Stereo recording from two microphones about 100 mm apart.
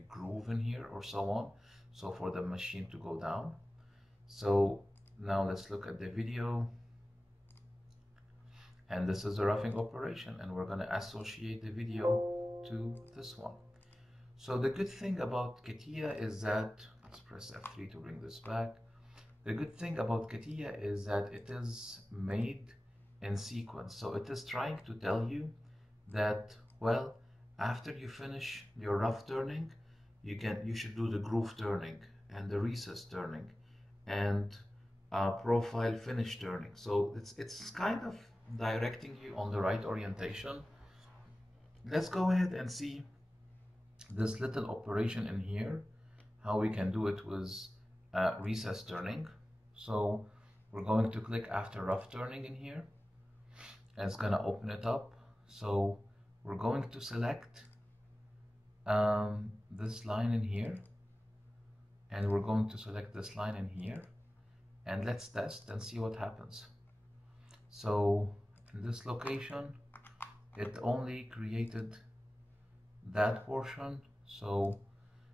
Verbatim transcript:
groove in here or so on, so for the machine to go down. So now let's look at the video, and this is the roughing operation, and we're going to associate the video to this one. So the good thing about CATIA is that, let's press F three to bring this back. The good thing about CATIA is that it is made in sequence. So it is trying to tell you that, well, after you finish your rough turning, you can you should do the groove turning and the recess turning and uh, profile finish turning. So it's it's kind of directing you on the right orientation. Let's go ahead and see this little operation in here, how we can do it with uh, recess turning. So we're going to click after rough turning in here, and it's going to open it up. So we're going to select um, this line in here, and we're going to select this line in here, and let's test and see what happens. So in this location, it only created that portion. So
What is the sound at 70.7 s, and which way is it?
Speech, 10° right (ahead or behind).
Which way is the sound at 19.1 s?
5° right (ahead or behind).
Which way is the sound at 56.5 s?
5° right (ahead or behind).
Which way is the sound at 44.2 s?
10° right (ahead or behind).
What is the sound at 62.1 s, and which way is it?
Speech, 10° right (ahead or behind).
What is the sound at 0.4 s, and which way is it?
Speech, 5° right (ahead or behind).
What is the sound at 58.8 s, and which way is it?
Speech, 5° right (ahead or behind).